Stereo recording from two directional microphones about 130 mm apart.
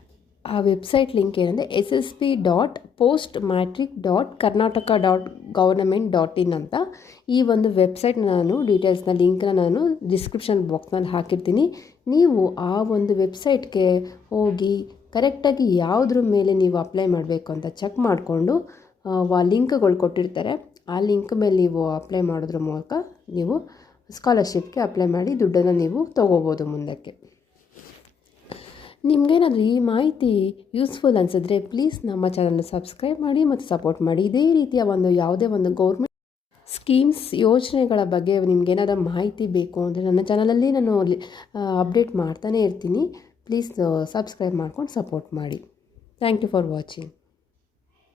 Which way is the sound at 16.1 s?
25° left (ahead or behind).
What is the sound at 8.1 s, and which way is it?
Speech, 40° left (ahead or behind).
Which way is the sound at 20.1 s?
40° left (ahead or behind).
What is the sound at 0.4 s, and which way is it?
A woman's voice, 45° left (ahead or behind).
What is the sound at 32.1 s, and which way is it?
A woman's voice, 50° left (ahead or behind).